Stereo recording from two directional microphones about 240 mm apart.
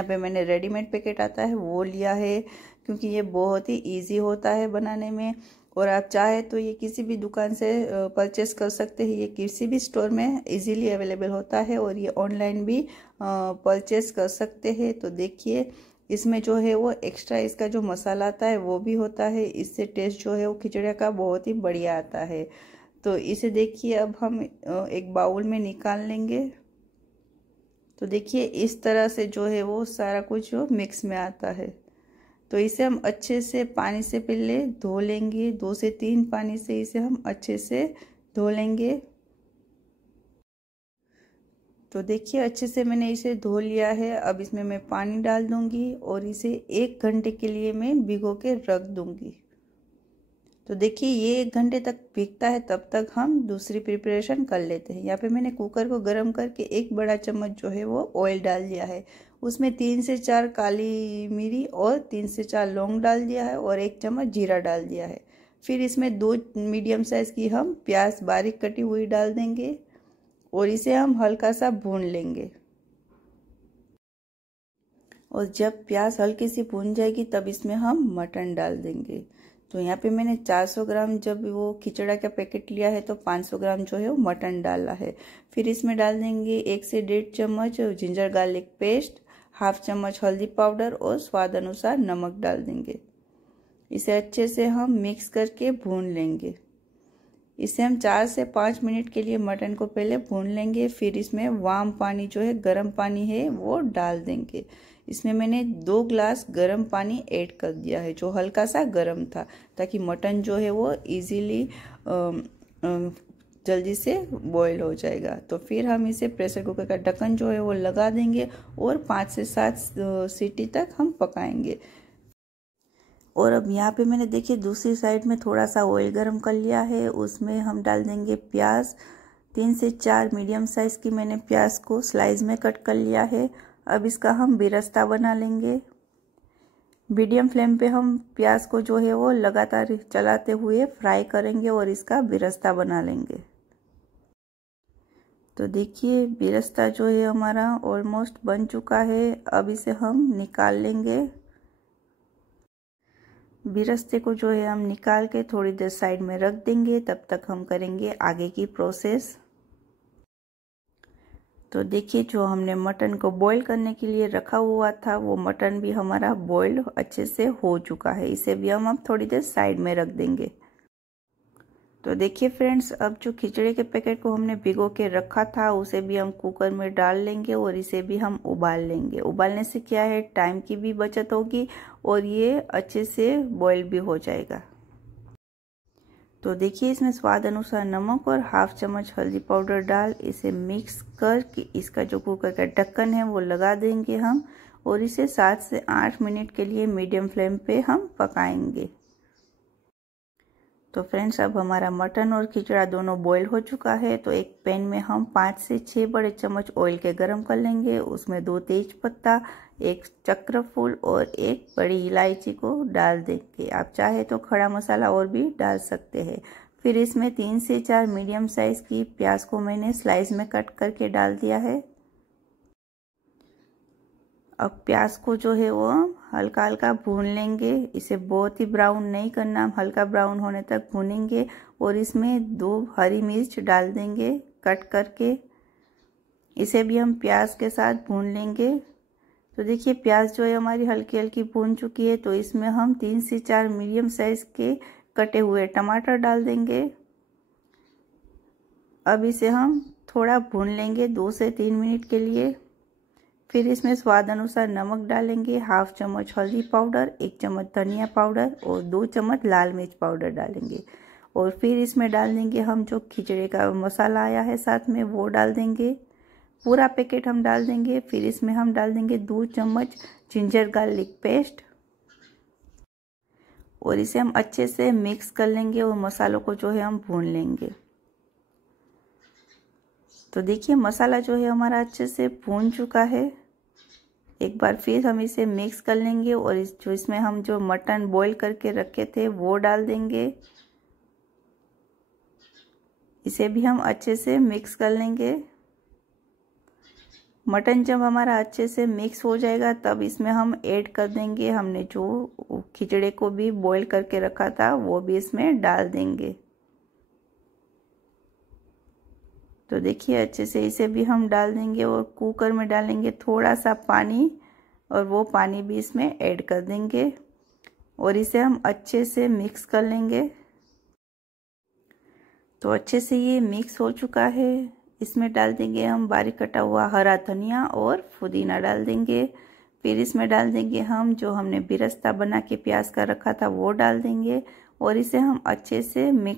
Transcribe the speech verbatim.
यहाँ पे मैंने रेडीमेड पैकेट आता है वो लिया है, क्योंकि ये बहुत ही इजी होता है बनाने में। और आप चाहे तो ये किसी भी दुकान से परचेस कर सकते हैं, ये किसी भी स्टोर में इजीली अवेलेबल होता है और ये ऑनलाइन भी परचेस कर सकते हैं। तो देखिए इसमें जो है वो एक्स्ट्रा इसका जो मसाला आता है वो भी होता है, इससे टेस्ट जो है वो खिचड़ी का बहुत ही बढ़िया आता है। तो इसे देखिए अब हम एक बाउल में निकाल लेंगे। तो देखिए इस तरह से जो है वो सारा कुछ जो मिक्स में आता है। तो इसे हम अच्छे से पानी से पहले धो लेंगे, दो से तीन पानी से इसे हम अच्छे से धो लेंगे। तो देखिए अच्छे से मैंने इसे धो लिया है। अब इसमें मैं पानी डाल दूंगी और इसे एक घंटे के लिए मैं भिगो के रख दूंगी। तो देखिए ये एक घंटे तक भीगता है, तब तक हम दूसरी प्रिपरेशन कर लेते हैं। यहाँ पे मैंने कुकर को गर्म करके एक बड़ा चम्मच जो है वो ऑयल डाल दिया है, उसमें तीन से चार काली मिरी और तीन से चार लौंग डाल दिया है और एक चम्मच जीरा डाल दिया है। फिर इसमें दो मीडियम साइज़ की हम प्याज बारीक कटी हुई डाल देंगे और इसे हम हल्का सा भून लेंगे। और जब प्याज हल्की सी भून जाएगी तब इसमें हम मटन डाल देंगे। तो यहाँ पे मैंने चार सौ ग्राम जब वो खिचड़ा का पैकेट लिया है तो पाँच सौ ग्राम जो है वो मटन डाला है। फिर इसमें डाल देंगे एक से डेढ़ चम्मच जिंजर गार्लिक पेस्ट, हाफ चम्मच हल्दी पाउडर और स्वाद अनुसार नमक डाल देंगे। इसे अच्छे से हम मिक्स करके भून लेंगे। इसे हम चार से पाँच मिनट के लिए मटन को पहले भून लेंगे। फिर इसमें वार्म पानी जो है गर्म पानी है वो डाल देंगे। इसमें मैंने दो ग्लास गर्म पानी ऐड कर दिया है जो हल्का सा गर्म था, ताकि मटन जो है वो इजीली जल्दी से बॉईल हो जाएगा। तो फिर हम इसे प्रेशर कुकर का ढक्कन जो है वो लगा देंगे और पाँच से सात सीटी तक हम पकाएंगे। और अब यहाँ पे मैंने देखिए दूसरी साइड में थोड़ा सा ऑयल गरम कर लिया है, उसमें हम डाल देंगे प्याज। तीन से चार मीडियम साइज़ की मैंने प्याज को स्लाइस में कट कर लिया है। अब इसका हम बेरेस्ता बना लेंगे। मीडियम फ्लेम पे हम प्याज को जो है वो लगातार चलाते हुए फ्राई करेंगे और इसका बेरेस्ता बना लेंगे। तो देखिए बेरेस्ता जो है हमारा ऑलमोस्ट बन चुका है। अब इसे हम निकाल लेंगे। बेरेस्ते को जो है हम निकाल के थोड़ी देर साइड में रख देंगे, तब तक हम करेंगे आगे की प्रोसेस। तो देखिए जो हमने मटन को बॉईल करने के लिए रखा हुआ था वो मटन भी हमारा बॉईल अच्छे से हो चुका है। इसे भी हम अब थोड़ी देर साइड में रख देंगे। तो देखिए फ्रेंड्स, अब जो खिचड़ी के पैकेट को हमने भिगो के रखा था उसे भी हम कुकर में डाल लेंगे और इसे भी हम उबाल लेंगे। उबालने से क्या है, टाइम की भी बचत होगी और ये अच्छे से बॉईल भी हो जाएगा। तो देखिए, इसमें स्वाद अनुसार नमक और हाफ चम्मच हल्दी पाउडर डाल इसे मिक्स करके इसका जो कुकर का ढक्कन है वो लगा देंगे हम और इसे सात से आठ मिनट के लिए मीडियम फ्लेम पे हम पकाएंगे। तो फ्रेंड्स, अब हमारा मटन और खिचड़ा दोनों बॉईल हो चुका है। तो एक पैन में हम पाँच से छः बड़े चम्मच ऑयल के गरम कर लेंगे। उसमें दो तेज पत्ता, एक चक्र फूल और एक बड़ी इलायची को डाल देंगे। आप चाहे तो खड़ा मसाला और भी डाल सकते हैं। फिर इसमें तीन से चार मीडियम साइज की प्याज को मैंने स्लाइस में कट करके डाल दिया है। अब प्याज को जो है वो हल्का हल्का भून लेंगे। इसे बहुत ही ब्राउन नहीं करना, हल्का ब्राउन होने तक भूनेंगे और इसमें दो हरी मिर्च डाल देंगे कट करके। इसे भी हम प्याज के साथ भून लेंगे। तो देखिए, प्याज जो है हमारी हल्की हल्की भून चुकी है। तो इसमें हम तीन से चार मीडियम साइज के कटे हुए टमाटर डाल देंगे। अब इसे हम थोड़ा भून लेंगे दो से तीन मिनट के लिए। फिर इसमें स्वाद अनुसार नमक डालेंगे, हाफ चम्मच हल्दी पाउडर, एक चम्मच धनिया पाउडर और दो चम्मच लाल मिर्च पाउडर डालेंगे। और फिर इसमें डाल देंगे हम जो खिचड़ी का मसाला आया है साथ में, वो डाल देंगे। पूरा पैकेट हम डाल देंगे। फिर इसमें हम डाल देंगे दो चम्मच जिंजर गार्लिक पेस्ट और इसे हम अच्छे से मिक्स कर लेंगे और मसालों को जो है हम भून लेंगे। तो देखिए, मसाला जो है हमारा अच्छे से भून चुका है। एक बार फिर हम इसे मिक्स कर लेंगे और इस जो इसमें हम जो मटन बॉईल करके रखे थे वो डाल देंगे। इसे भी हम अच्छे से मिक्स कर लेंगे। मटन जब हमारा अच्छे से मिक्स हो जाएगा तब इसमें हम ऐड कर देंगे हमने जो खिचड़ी को भी बॉईल करके रखा था वो भी इसमें डाल देंगे। तो देखिए, अच्छे से इसे भी हम डाल देंगे और कुकर में डालेंगे थोड़ा सा पानी और वो पानी भी इसमें ऐड कर देंगे और इसे हम अच्छे से मिक्स कर लेंगे। तो अच्छे से ये मिक्स हो चुका है। इसमें डाल देंगे हम बारीक कटा हुआ हरा धनिया और पुदीना डाल देंगे। फिर इसमें डाल देंगे हम जो हमने बिरस्ता बना के प्याज का रखा था वो डाल देंगे और इसे हम अच्छे से मिक्स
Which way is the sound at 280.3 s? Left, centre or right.
Centre.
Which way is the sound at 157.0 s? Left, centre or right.
Centre.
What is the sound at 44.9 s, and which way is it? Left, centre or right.
Speech, centre.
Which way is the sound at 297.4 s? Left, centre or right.
Centre.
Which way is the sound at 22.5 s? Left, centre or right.
Centre.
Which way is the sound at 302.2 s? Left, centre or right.
Right.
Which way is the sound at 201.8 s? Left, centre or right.
Centre.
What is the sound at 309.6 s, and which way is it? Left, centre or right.
Speech, centre.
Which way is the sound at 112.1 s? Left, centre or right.
Centre.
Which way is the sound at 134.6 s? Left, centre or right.
Centre.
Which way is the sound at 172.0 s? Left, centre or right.
Centre.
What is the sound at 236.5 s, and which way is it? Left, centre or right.
Speech, centre.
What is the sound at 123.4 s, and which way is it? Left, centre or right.
A woman's voice, centre.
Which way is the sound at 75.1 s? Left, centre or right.
Centre.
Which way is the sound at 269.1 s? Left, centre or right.
Centre.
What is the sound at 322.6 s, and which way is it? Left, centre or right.
Speech, centre.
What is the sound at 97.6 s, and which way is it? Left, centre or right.
Speech, centre.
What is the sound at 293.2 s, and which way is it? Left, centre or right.
Speech, centre.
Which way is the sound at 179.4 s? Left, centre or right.
Centre.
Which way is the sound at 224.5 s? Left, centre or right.
Centre.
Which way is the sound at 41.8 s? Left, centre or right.
Centre.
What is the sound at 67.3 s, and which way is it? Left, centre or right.
Speech, centre.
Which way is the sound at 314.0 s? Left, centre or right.
Centre.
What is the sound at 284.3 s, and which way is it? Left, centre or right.
A woman's voice, centre.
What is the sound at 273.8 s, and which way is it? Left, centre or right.
A woman's voice, centre.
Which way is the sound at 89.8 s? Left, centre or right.
Centre.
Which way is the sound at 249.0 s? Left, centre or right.
Centre.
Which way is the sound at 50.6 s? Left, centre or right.
Centre.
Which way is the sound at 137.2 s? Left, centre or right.
Centre.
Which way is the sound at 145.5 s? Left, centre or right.
Centre.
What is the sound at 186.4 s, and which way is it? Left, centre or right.
Speech, centre.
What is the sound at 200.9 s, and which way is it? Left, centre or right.
Speech, centre.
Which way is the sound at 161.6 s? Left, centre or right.
Centre.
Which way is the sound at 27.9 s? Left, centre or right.
Centre.